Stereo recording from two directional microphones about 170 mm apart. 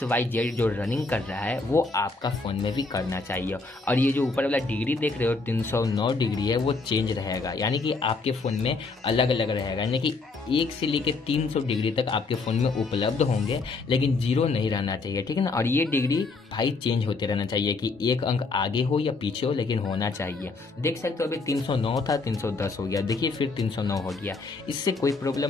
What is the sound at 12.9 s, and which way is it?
A man's voice, 30° left (ahead or behind).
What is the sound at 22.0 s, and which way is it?
Speech, 20° left (ahead or behind).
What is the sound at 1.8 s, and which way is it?
Speech, 20° left (ahead or behind).